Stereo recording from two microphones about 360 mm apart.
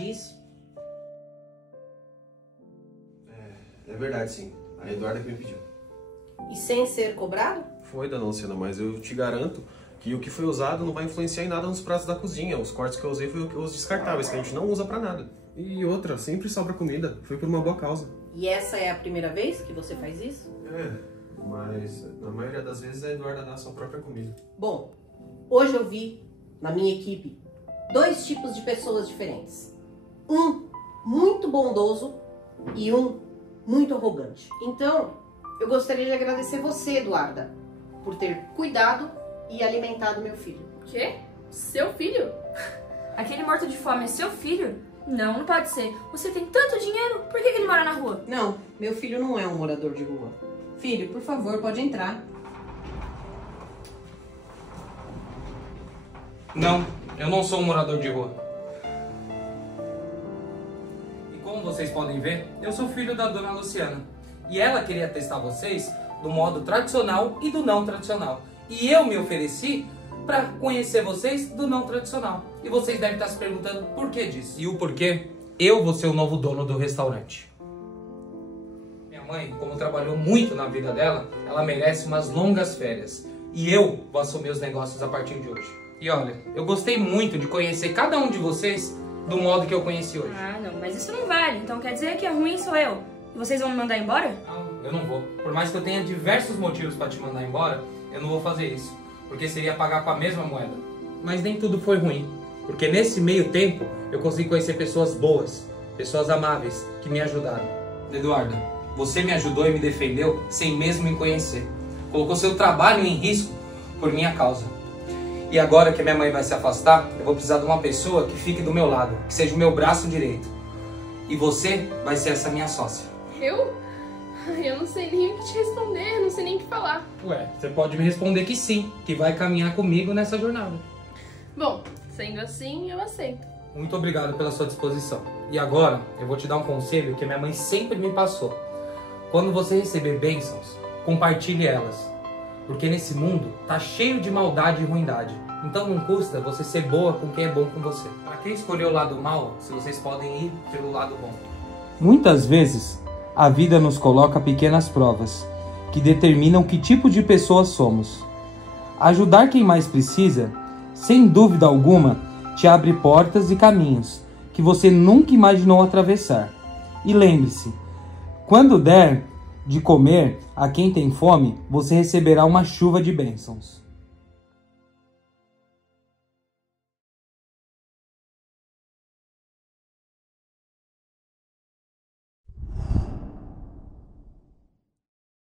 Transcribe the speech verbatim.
É, é verdade, sim. A Eduarda que me pediu. E sem ser cobrado? Foi, dona Luciana, mas eu te garanto que o que foi usado não vai influenciar em nada nos pratos da cozinha. Os cortes que eu usei foram os descartáveis, que a gente não usa pra nada. E outra, sempre sobra comida. Foi por uma boa causa. E essa é a primeira vez que você faz isso? É, mas na maioria das vezes a Eduarda dá a sua própria comida. Bom, hoje eu vi na minha equipe dois tipos de pessoas diferentes. Um muito bondoso e um muito arrogante. Então, eu gostaria de agradecer você, Eduarda, por ter cuidado e alimentado meu filho. O quê? Seu filho? Aquele morto de fome é seu filho? Não, não pode ser. Você tem tanto dinheiro, por que ele mora na rua? Não, meu filho não é um morador de rua. Filho, por favor, pode entrar. Não, eu não sou um morador de rua. E como vocês podem ver, eu sou filho da dona Luciana. E ela queria testar vocês do modo tradicional e do não tradicional. E eu me ofereci para conhecer vocês do não tradicional. E vocês devem estar se perguntando por que disso. E o porquê? Eu vou ser o novo dono do restaurante. Minha mãe, como trabalhou muito na vida dela, ela merece umas longas férias. E eu vou assumir os negócios a partir de hoje. E olha, eu gostei muito de conhecer cada um de vocês do modo que eu conheci hoje. Ah, não, mas isso não vale. Então quer dizer que a ruim sou eu. E vocês vão me mandar embora? Não, eu não vou. Por mais que eu tenha diversos motivos para te mandar embora, eu não vou fazer isso. Porque seria pagar com a mesma moeda. Mas nem tudo foi ruim. Porque nesse meio tempo, eu consegui conhecer pessoas boas, pessoas amáveis, que me ajudaram. Eduarda, você me ajudou e me defendeu sem mesmo me conhecer. Colocou seu trabalho em risco por minha causa. E agora que minha mãe vai se afastar, eu vou precisar de uma pessoa que fique do meu lado, que seja o meu braço direito. E você vai ser essa minha sócia. Eu? Eu não sei nem o que te responder, não sei nem o que falar. Ué, você pode me responder que sim, que vai caminhar comigo nessa jornada. Bom, sendo assim, eu aceito. Muito obrigado pela sua disposição. E agora, eu vou te dar um conselho que a minha mãe sempre me passou. Quando você receber bênçãos, compartilhe elas. Porque nesse mundo tá cheio de maldade e ruindade. Então não custa você ser boa com quem é bom com você. Para quem escolheu o lado mal, se vocês podem ir pelo lado bom. Muitas vezes, a vida nos coloca pequenas provas que determinam que tipo de pessoa somos. Ajudar quem mais precisa, sem dúvida alguma, te abre portas e caminhos que você nunca imaginou atravessar. E lembre-se, quando der de comer a quem tem fome, você receberá uma chuva de bênçãos.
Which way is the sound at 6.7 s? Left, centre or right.
Centre.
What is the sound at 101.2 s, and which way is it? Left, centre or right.
Speech, centre.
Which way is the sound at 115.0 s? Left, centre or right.
Centre.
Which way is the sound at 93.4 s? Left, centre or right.
Centre.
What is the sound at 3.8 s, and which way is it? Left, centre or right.
Speech, centre.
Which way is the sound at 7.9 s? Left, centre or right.
Centre.